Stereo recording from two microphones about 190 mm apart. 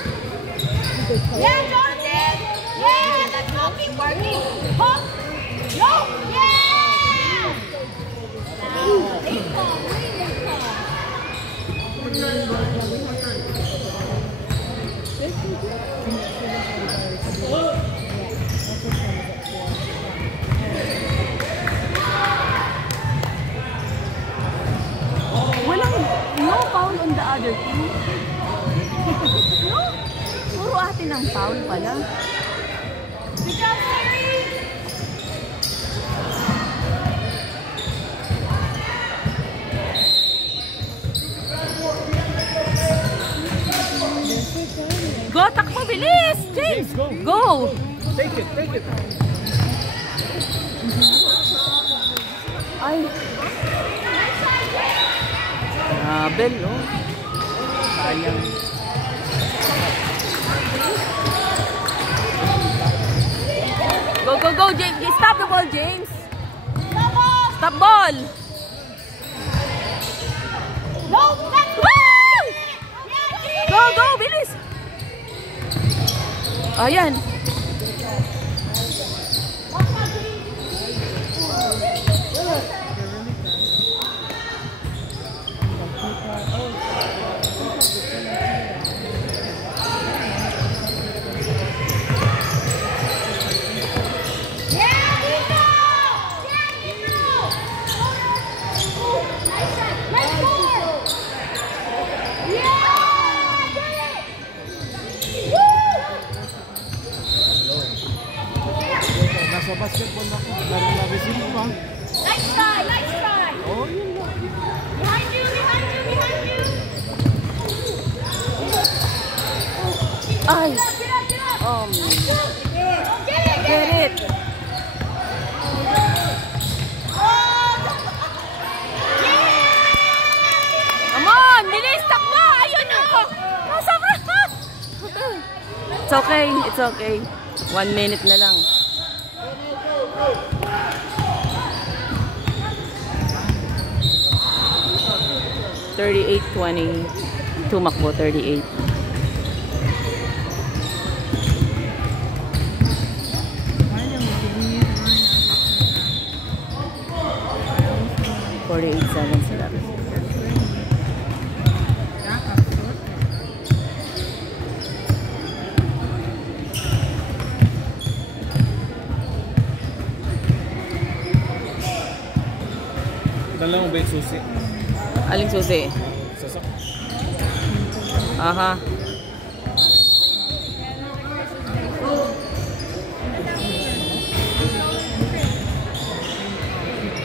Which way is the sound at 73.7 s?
5° left (ahead or behind).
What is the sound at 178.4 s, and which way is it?
Speech, centre (ahead or behind).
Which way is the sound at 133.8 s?
10° right (ahead or behind).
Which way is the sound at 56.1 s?
Centre (ahead or behind).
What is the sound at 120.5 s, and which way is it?
Basketball bounce, 20° right (ahead or behind).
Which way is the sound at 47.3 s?
5° left (ahead or behind).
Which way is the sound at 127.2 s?
30° right (ahead or behind).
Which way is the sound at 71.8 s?
5° right (ahead or behind).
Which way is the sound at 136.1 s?
5° left (ahead or behind).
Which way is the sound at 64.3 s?
5° right (ahead or behind).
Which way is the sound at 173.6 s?
65° right (ahead or behind).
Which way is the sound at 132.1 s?
25° right (ahead or behind).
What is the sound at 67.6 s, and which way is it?
Speech, centre (ahead or behind).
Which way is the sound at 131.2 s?
5° right (ahead or behind).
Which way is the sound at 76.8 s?
Centre (ahead or behind).